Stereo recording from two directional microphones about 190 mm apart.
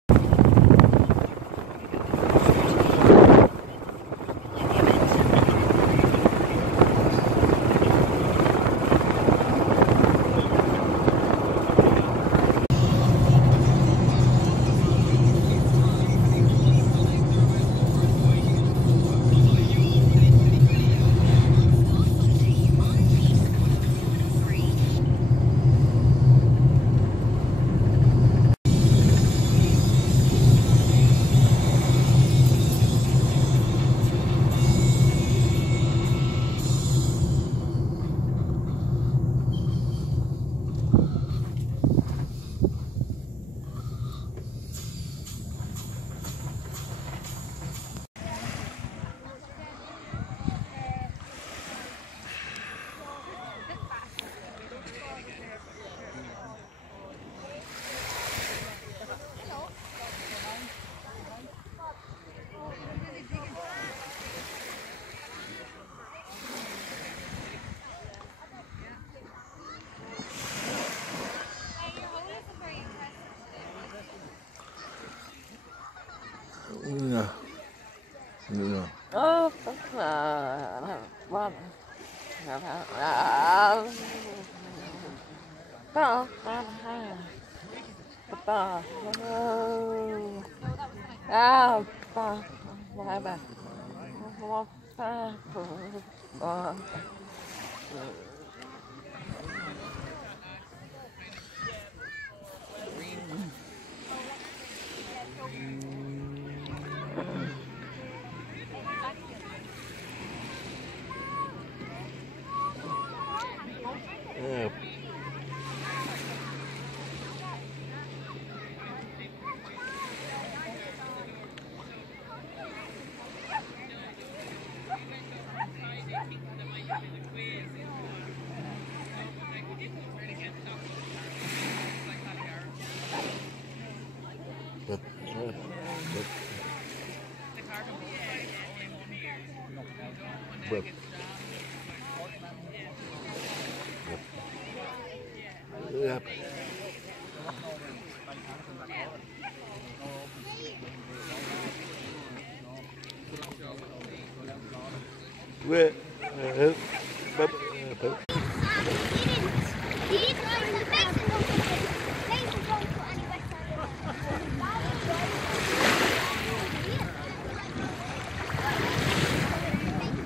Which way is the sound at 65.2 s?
55° right (ahead or behind).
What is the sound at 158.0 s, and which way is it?
Splash, centre (ahead or behind).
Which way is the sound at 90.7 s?
Centre (ahead or behind).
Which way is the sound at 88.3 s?
5° right (ahead or behind).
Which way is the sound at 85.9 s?
5° right (ahead or behind).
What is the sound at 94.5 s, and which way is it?
A woman's voice, 5° right (ahead or behind).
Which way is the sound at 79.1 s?
5° right (ahead or behind).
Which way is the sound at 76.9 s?
20° right (ahead or behind).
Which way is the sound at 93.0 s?
10° right (ahead or behind).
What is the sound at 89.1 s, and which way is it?
Music, 15° right (ahead or behind).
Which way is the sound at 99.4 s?
10° right (ahead or behind).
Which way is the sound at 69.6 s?
55° right (ahead or behind).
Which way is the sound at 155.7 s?
5° left (ahead or behind).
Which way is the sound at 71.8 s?
35° left (ahead or behind).